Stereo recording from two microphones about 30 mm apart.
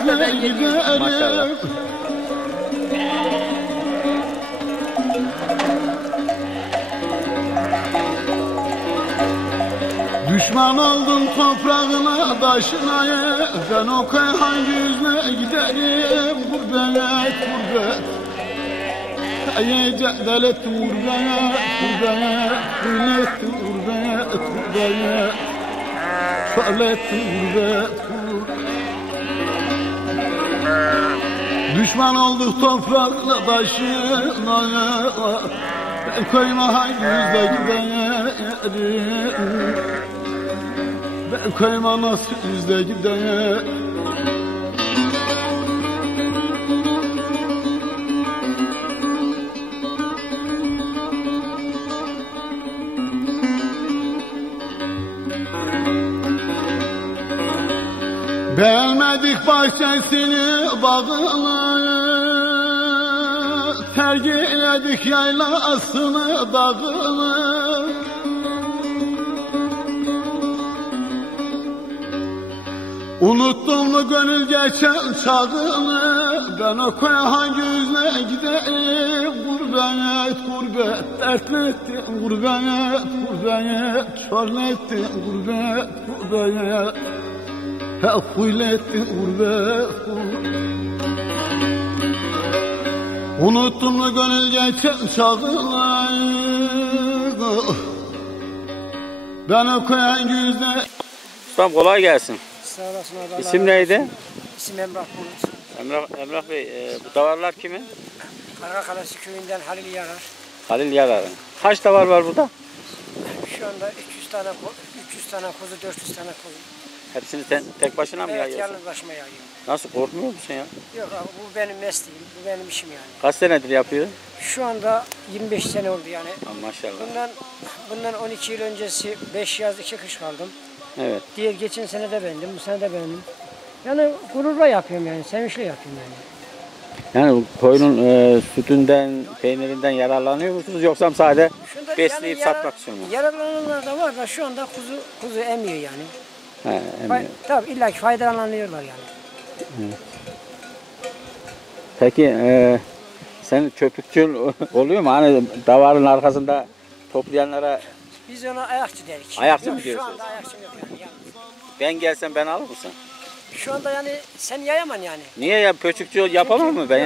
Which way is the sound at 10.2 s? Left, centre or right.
Left.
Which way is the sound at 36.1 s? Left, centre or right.
Left.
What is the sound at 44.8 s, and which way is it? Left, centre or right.
Music, left.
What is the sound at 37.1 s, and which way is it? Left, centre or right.
A man's voice, left.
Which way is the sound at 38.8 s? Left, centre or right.
Left.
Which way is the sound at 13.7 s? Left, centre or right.
Left.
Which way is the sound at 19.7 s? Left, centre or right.
Left.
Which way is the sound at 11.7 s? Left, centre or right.
Left.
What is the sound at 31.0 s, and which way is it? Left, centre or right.
Livestock, centre.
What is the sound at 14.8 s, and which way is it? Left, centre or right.
Music, left.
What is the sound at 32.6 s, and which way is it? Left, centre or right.
A man's voice, left.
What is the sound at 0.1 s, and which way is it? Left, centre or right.
Music, left.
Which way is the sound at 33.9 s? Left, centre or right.
Left.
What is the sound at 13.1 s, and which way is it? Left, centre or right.
Music, left.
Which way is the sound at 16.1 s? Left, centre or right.
Left.